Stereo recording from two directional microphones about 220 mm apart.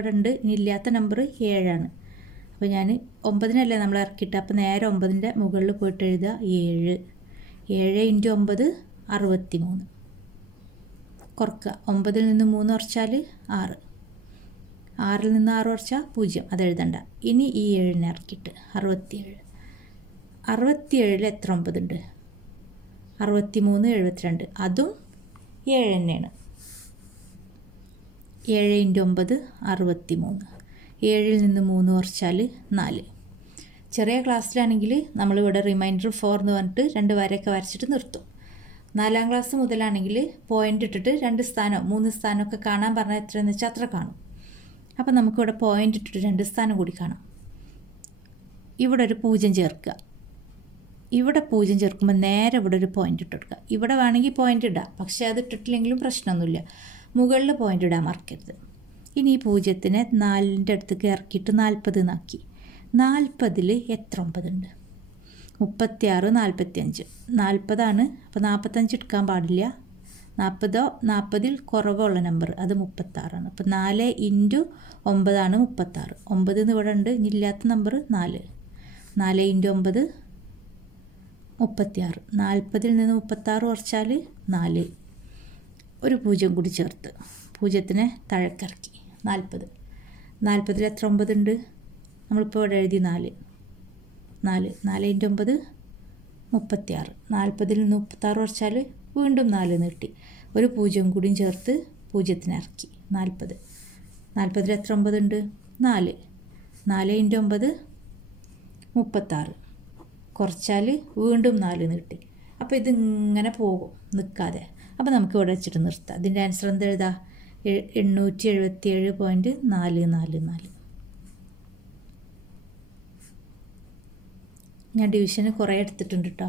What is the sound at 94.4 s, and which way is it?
A woman's voice, 40° right (ahead or behind).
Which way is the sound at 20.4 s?
40° right (ahead or behind).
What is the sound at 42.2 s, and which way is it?
Speech, 35° right (ahead or behind).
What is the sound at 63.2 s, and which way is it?
Speech, 40° right (ahead or behind).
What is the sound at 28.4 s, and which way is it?
A woman's voice, 40° right (ahead or behind).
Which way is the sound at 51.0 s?
40° right (ahead or behind).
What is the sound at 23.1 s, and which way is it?
A woman's voice, 40° right (ahead or behind).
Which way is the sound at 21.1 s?
40° right (ahead or behind).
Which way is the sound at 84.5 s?
40° right (ahead or behind).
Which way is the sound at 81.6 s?
40° right (ahead or behind).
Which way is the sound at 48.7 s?
40° right (ahead or behind).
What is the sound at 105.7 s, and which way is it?
A woman's voice, 40° right (ahead or behind).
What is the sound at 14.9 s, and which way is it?
A woman's voice, 40° right (ahead or behind).